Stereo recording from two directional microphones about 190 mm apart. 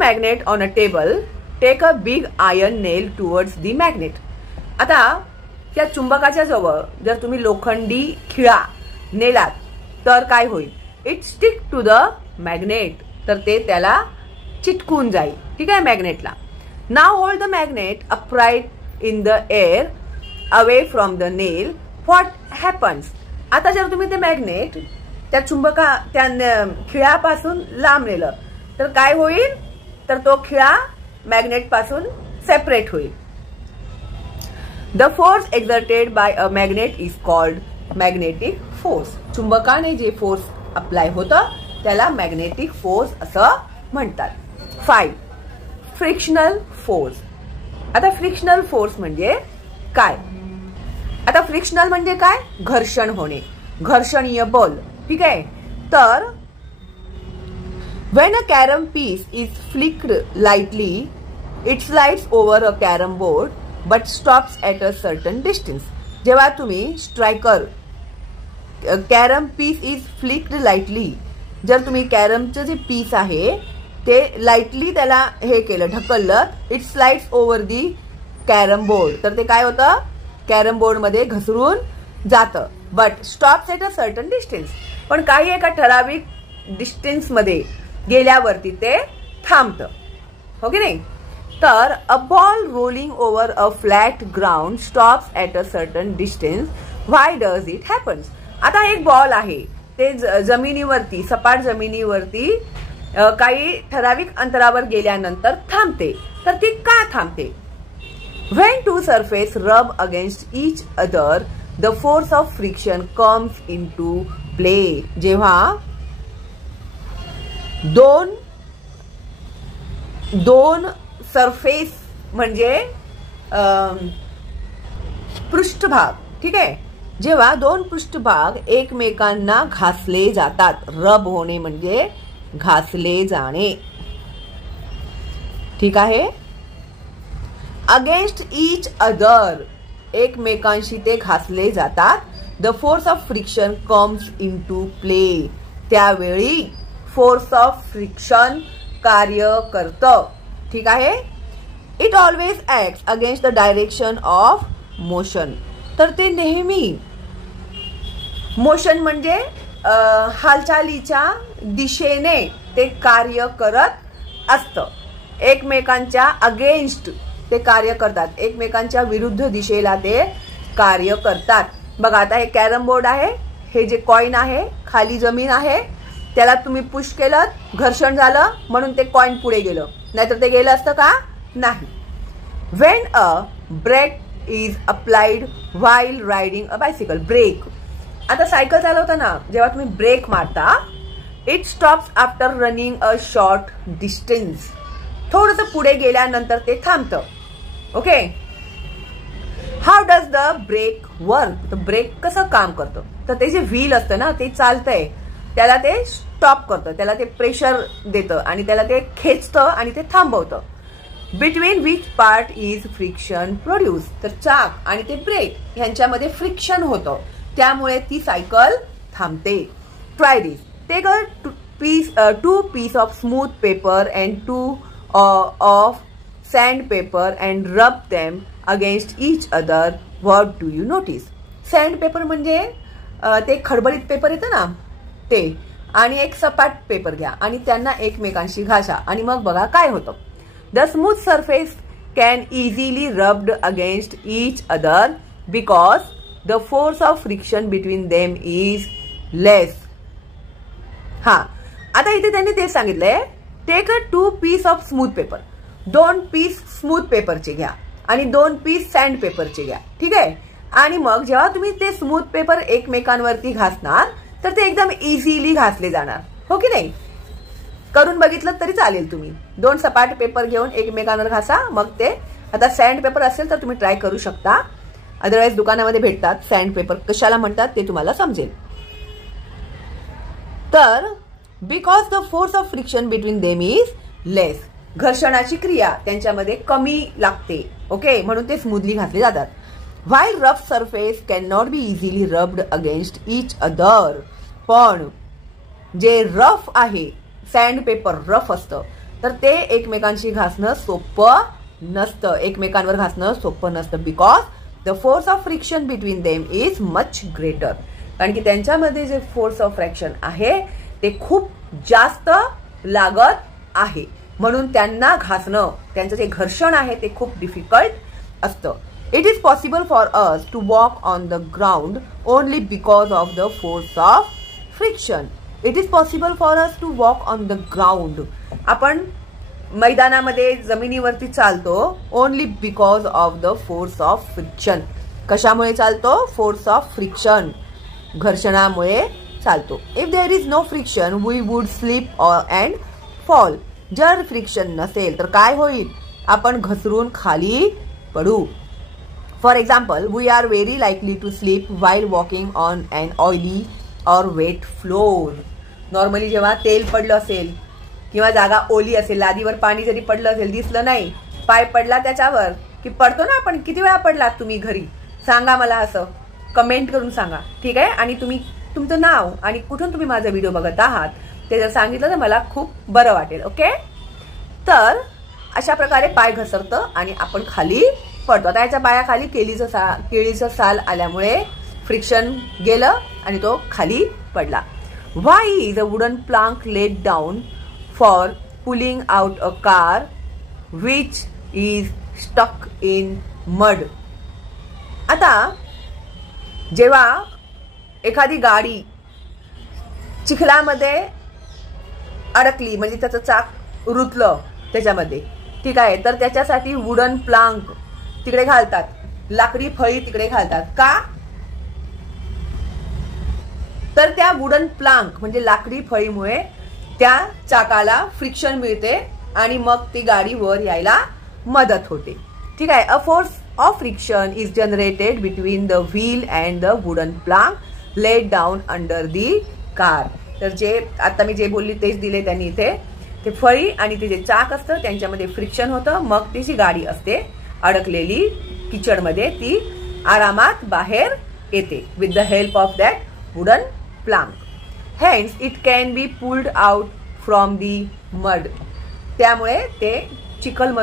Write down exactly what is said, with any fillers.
magnet on a table, take a big iron nail towards the magnet. आता या चुंबकाच्या जवळ जर तुम्ही लोखंडी खिळा नेलात तर काय होईल? It stick to the magnet, तर ते त्याला चिटकून जाईल. ठीक आहे मॅग्नेटला. नाव hold the magnet upright in the air away from the nail. What happens? आता जर तुम्ही ते मॅग्नेट त्या चुंबका त्या खिळ्यापासून लांब नेलं तर काय होईल? तर तो खिळा मॅग्नेट पासून सेपरेट होईल. The force exerted bye a magnet is called magnetic force. चुंबकाने जे फोर्स अप्लाय होतं त्याला मॅग्नेटिक फोर्स असं म्हणतात. Five, frictional force. आता फ्रिक्शनल फोर्स म्हणजे काय? आता फ्रिक्शनल म्हणजे काय? घर्षण होणे, घर्षणीय बल. ठीक आहे. तर when a carom piece is flicked lightly, it slides over a carom board but stops at a certain distance. जेव्हा तुम्ही striker carrom piece is flicked lightly, जर तुम्ही कॅरमचं जे पीस आहे ते लाईटली त्याला हे केलं, ढकललं, it slides over the carrom board, तर ते काय होतं? कॅरम बोर्ड मध्ये घसरून जातं. But stops at a certain distance, पण काही एका ठराविक डिस्टन्स मध्ये गेल्यावरती ते थांबतं. हो की नाही? तर a ball rolling over a flat ground stops at a certain distance. Why does it happens? आता एक बॉल आहे ते जमिनीवरती, सपाट जमिनीवरती काही ठराविक अंतरावर गेल्यानंतर थांबते, तर ती का थांबते? When two surfaces rub against each other, the force of friction comes into play. जेव्हा दोन दोन सरफेस म्हणजे पृष्ठभाग, ठीक आहे, जेव्हा दोन पृष्ठभाग एकमेकांना घासले जातात, रब होणे म्हणजे घासले जाणे. ठीक आहे. अगेन्स्ट ईच अदर, एकमेकांशी ते घासले जातात. The force of friction comes in to play, त्यावेळी फोर्स ऑफ फ्रिक्शन कार्य करतं. ठीक आहे. It always acts against the direction of motion, तर ते नेहमी मोशन म्हणजे हालचालीच्या दिशेने ते कार्य करत असतं. एकमेकांच्या अगेन्स्ट ते कार्य करतात, एकमेकांच्या विरुद्ध दिशेला ते कार्य करतात. बघा आता हे कॅरम बोर्ड आहे, हे जे कॉइन आहे, खाली जमीन आहे, त्याला तुम्ही पुश केलं, घर्षण झालं म्हणून ते कॉइन पुढे गेलं, नाहीतर ते गेलं असतं का? नाही. When a break is applied while riding a bicycle. Break, आता सायकल चालवताना जेव्हा तुम्ही ब्रेक मारता, it stops after running a short distance, थोडंसं पुढे गेल्यानंतर ते थांबतं. Okay. How does the break work? तर ब्रेक कसं काम करतं? तर ते जे व्हील असतं ना ते चालतंय, त्याला ते स्टॉप करतं, त्याला ते प्रेशर देतं आणि त्याला ते खेचतं आणि ते थांबवतं. Between which part is friction produce? तर चाक आणि ते ब्रेक यांच्यामध्ये फ्रिक्शन होतं, त्यामुळे ती सायकल थांबते. Try this. Take a piece to piece of smooth paper and two of sandpaper and rub them against each other. What do you notice? sandpaper म्हणजे ते खडबडीत पेपर येतं ना ते, आणि एक सपाट पेपर घ्या आणि त्यांना एकमेकांशी घासा आणि मग बघा काय होतं. The smooth surface can easily rubbed against each other because the force of friction between them is less. हा, आता इथे त्यांनी ते सांगितलंय, take a to piece of smooth paper. दोन पीस स्मूथ पेपरचे घ्या आणि दोन पीस सँड पेपरचे घ्या. ठीक आहे. आणि मग जेव्हा तुम्ही ते स्मूथ पेपर एकमेकांवरती घासणार तर ते एकदम इझिली घासले जाणार. हो की नाही? करून बघितलं तरी चालेल. तुम्ही दोन सपाट पेपर घेऊन एकमेकांवर घासा. मग ते आता सँड पेपर असेल तर तुम्ही ट्राय करू शकता. अदरवाइज दुकानामध्ये भेटतात सँड पेपर. कशाला म्हणतात ते तुम्हाला समजेल. तर because the force of friction between them is लेस. घर्षणाची क्रिया त्यांच्यामध्ये कमी लागते. ओके, म्हणून ते स्मूथली घासले जातात. While rough surface cannot be easily rubbed against each other. पण जे रफ आहे सँड पेपर रफ असतं तर ते एकमेकांशी घासणं सोपं नसतं. एकमेकांवर घासणं सोपं नसतं. Because the force of friction between them is much greater. कारण की त्यांच्यामध्ये जे फोर्स ऑफ फ्रॅक्शन आहे ते खूप जास्त लागत आहे. म्हणून त्यांना घासणं, त्यांचं जे घर्षण आहे ते खूप डिफिकल्ट असतं. It is possible for us to walk on the ground only because of the force of friction. It is possible for us to walk on the ground. आपण मैदानामध्ये जमिनीवरती चालतो only because of the force of friction. कशामुळे चालतो? Force of friction. घर्षणामुळे चालतो. If there is no friction, we would slip or and fall. जर friction नसेल तर काय होईल? आपण घसरून खाली पडू. For example, we are very likely to slip while walking on an oily or wet floor. Normally जेव्हा तेल पडलं असेल किंवा जागा ओली असेल, लादीवर पाणी जरी पडलं असेल, दिसलं नाही, पाय पडला त्याच्यावर की पडतो ना आपण. किती वेळा पडलात तुम्ही घरी? सांगा मला, असं कमेंट करून सांगा. ठीक आहे. आणि तुम्ही तुमचं नाव आणि कुठून तुम्ही माझा व्हिडिओ बघत आहात ते जर सांगितलं तर मला खूप बरं वाटेल. ओके. तर अशा प्रकारे पाय घसरतं आणि आपण खाली पडतो. आता याच्या पायाखाली केळीचं सा केळीचं साल आल्यामुळे फ्रिक्शन गेलं आणि तो खाली पडला. व्हाय is a wooden Planck late down for pulling out a car which is stuck in mud. आता जेव्हा एखादी गाडी चिखलामध्ये अडकली म्हणजे त्याचं चाक रुतलं त्याच्यामध्ये, ठीक आहे, तर त्याच्यासाठी वुडन प्लांक तिकडे घालतात. लाकडी फळी तिकडे घालतात. का? तर त्या वुडन प्लांक म्हणजे लाकडी फळीमुळे त्या चाकाला फ्रिक्शन मिळते आणि मग ती गाडी वर यायला मदत होते. ठीक आहे. A force of friction is generated between the wheel and the wooden Planck late down under the car. तर जे आता मी जे बोलली तेच दिले त्यांनी इथे. ते फळी आणि ते जे चाक असतं त्यांच्यामध्ये फ्रिक्शन होतं. मग ती जी गाडी असते अडकलेली किचडमध्ये ती आरामात बाहेर येते with the help of that wooden Planck. Hence it can be pulled out from the mud. त्यामुळे ते चिखल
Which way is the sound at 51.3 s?
10° right (ahead or behind).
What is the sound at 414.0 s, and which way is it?
A woman's voice, 20° right (ahead or behind).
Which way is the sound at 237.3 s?
20° right (ahead or behind).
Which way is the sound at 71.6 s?
20° right (ahead or behind).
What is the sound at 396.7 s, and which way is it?
Speech, 15° right (ahead or behind).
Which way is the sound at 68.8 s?
20° right (ahead or behind).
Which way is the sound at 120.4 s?
25° right (ahead or behind).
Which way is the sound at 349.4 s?
20° right (ahead or behind).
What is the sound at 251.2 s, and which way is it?
A woman's voice, 15° right (ahead or behind).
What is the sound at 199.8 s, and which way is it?
A man's voice, 15° right (ahead or behind).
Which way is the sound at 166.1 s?
10° right (ahead or behind).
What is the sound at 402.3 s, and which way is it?
Speech, 15° right (ahead or behind).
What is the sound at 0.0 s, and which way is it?
A woman's voice, 10° right (ahead or behind).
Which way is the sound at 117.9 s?
20° right (ahead or behind).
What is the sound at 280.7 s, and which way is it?
A woman's voice, 25° right (ahead or behind).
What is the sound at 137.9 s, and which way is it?
A woman's voice, 20° right (ahead or behind).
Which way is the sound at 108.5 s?
15° right (ahead or behind).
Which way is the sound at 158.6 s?
15° right (ahead or behind).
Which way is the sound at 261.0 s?
10° right (ahead or behind).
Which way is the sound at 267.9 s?
15° right (ahead or behind).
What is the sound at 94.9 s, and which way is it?
A woman's voice, 15° right (ahead or behind).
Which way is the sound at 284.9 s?
15° right (ahead or behind).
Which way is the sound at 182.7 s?
15° right (ahead or behind).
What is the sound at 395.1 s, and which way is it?
Speech, 15° right (ahead or behind).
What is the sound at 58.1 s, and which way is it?
A woman's voice, 20° right (ahead or behind).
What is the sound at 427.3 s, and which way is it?
A woman's voice, 15° right (ahead or behind).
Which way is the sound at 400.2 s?
15° right (ahead or behind).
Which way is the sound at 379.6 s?
15° right (ahead or behind).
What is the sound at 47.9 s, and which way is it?
A woman's voice, 10° right (ahead or behind).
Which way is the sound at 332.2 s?
20° right (ahead or behind).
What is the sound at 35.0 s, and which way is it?
A woman's voice, 10° right (ahead or behind).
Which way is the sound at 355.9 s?
15° right (ahead or behind).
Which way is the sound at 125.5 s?
20° right (ahead or behind).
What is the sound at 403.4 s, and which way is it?
A woman's voice, 15° right (ahead or behind).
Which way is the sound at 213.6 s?
15° right (ahead or behind).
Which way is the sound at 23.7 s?
10° right (ahead or behind).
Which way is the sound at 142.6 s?
20° right (ahead or behind).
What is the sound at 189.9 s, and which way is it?
A man's voice, 10° right (ahead or behind).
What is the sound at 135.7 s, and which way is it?
A woman's voice, 25° right (ahead or behind).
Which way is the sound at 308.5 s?
15° right (ahead or behind).